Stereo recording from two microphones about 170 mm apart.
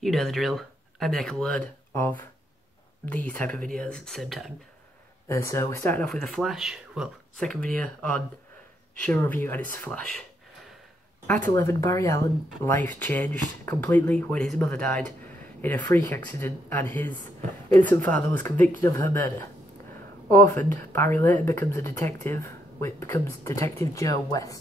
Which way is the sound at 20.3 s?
15° left (ahead or behind).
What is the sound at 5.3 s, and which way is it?
Speech, 15° left (ahead or behind).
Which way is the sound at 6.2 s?
Centre (ahead or behind).